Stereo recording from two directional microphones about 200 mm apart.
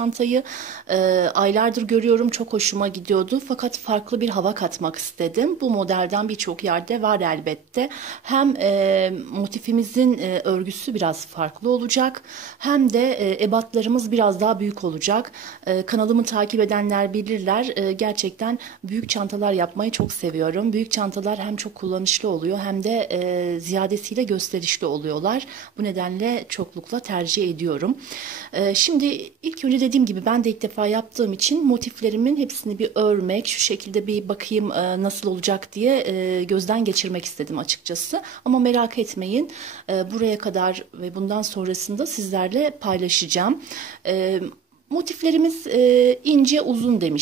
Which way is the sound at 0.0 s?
40° right (ahead or behind).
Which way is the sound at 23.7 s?
40° right (ahead or behind).